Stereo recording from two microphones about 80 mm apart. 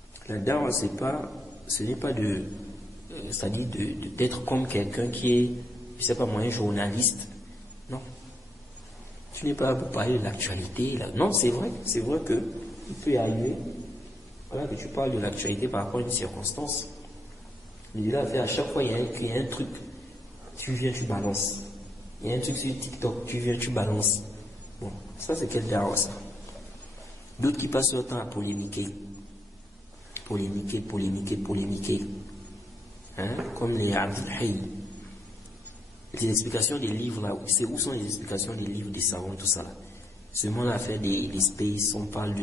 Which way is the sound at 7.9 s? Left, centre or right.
Left.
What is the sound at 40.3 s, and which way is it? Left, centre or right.
A man's voice, left.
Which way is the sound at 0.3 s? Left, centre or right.
Left.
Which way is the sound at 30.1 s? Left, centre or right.
Left.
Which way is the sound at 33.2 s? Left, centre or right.
Left.